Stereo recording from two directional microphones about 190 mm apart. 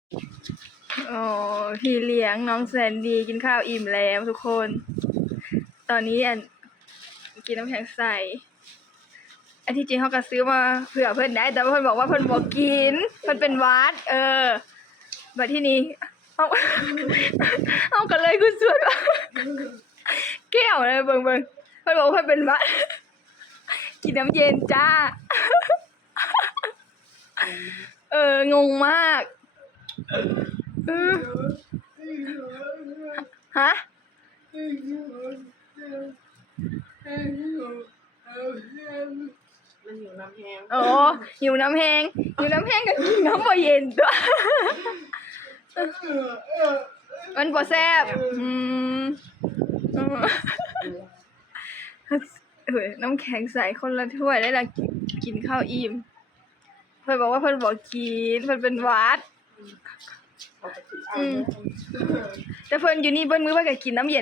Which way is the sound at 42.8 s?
10° left (ahead or behind).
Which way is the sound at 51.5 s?
10° left (ahead or behind).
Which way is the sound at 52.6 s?
10° left (ahead or behind).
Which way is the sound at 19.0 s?
25° left (ahead or behind).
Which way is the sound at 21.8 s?
10° left (ahead or behind).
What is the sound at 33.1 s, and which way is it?
Speech, 10° left (ahead or behind).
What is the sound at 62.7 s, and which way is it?
Speech, 10° left (ahead or behind).